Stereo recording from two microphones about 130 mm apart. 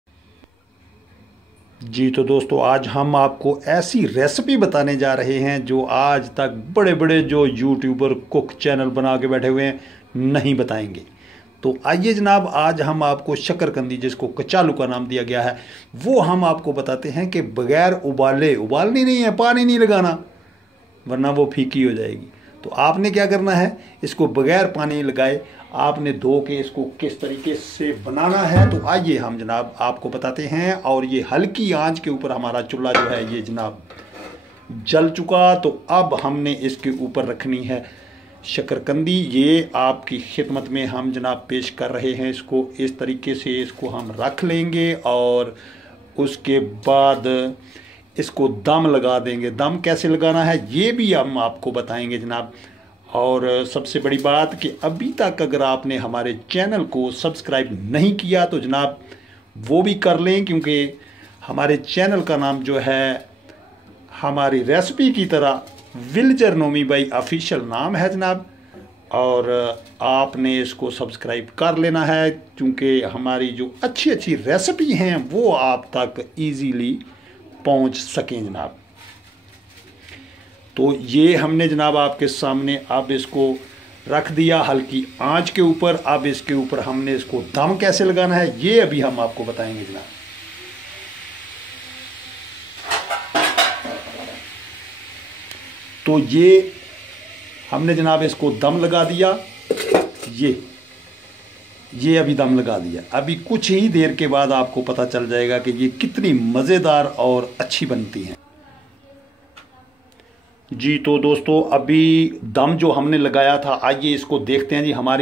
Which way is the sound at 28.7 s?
15° right (ahead or behind).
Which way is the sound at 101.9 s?
10° right (ahead or behind).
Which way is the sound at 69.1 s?
10° right (ahead or behind).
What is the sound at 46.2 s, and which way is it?
Speech, 5° right (ahead or behind).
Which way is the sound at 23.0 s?
5° right (ahead or behind).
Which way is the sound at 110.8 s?
5° left (ahead or behind).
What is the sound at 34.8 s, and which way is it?
Speech, 10° right (ahead or behind).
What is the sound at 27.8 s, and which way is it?
Speech, 40° right (ahead or behind).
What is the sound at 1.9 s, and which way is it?
Speech, 5° left (ahead or behind).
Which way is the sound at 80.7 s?
Centre (ahead or behind).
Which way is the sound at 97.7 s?
15° right (ahead or behind).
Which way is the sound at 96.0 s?
15° right (ahead or behind).